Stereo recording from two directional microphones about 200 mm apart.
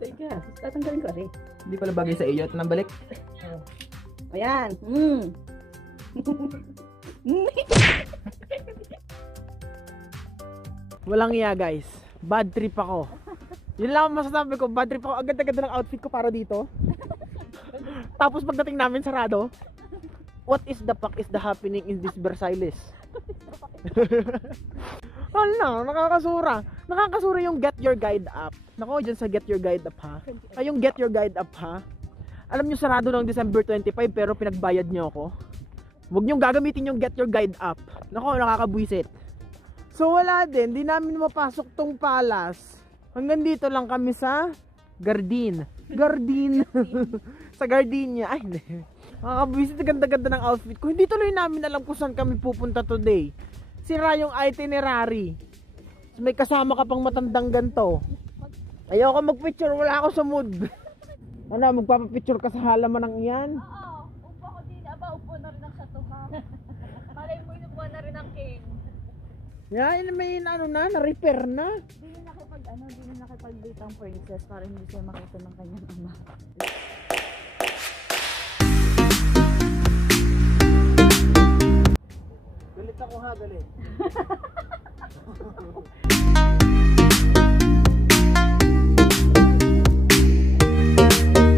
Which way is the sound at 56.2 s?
10° left (ahead or behind).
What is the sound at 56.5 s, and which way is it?
Speech, 30° left (ahead or behind).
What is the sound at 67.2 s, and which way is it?
Vehicle, 5° right (ahead or behind).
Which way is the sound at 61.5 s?
40° left (ahead or behind).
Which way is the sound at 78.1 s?
Centre (ahead or behind).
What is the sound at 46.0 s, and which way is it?
Speech, 10° right (ahead or behind).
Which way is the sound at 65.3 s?
20° right (ahead or behind).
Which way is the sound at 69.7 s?
50° left (ahead or behind).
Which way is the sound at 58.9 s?
15° right (ahead or behind).